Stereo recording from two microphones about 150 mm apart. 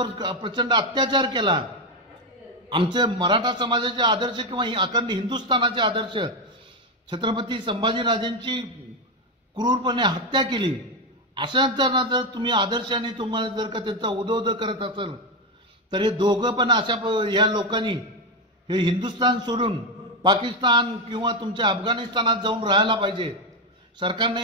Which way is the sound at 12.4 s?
30° right (ahead or behind).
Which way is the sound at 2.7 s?
30° right (ahead or behind).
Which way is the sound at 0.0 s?
30° right (ahead or behind).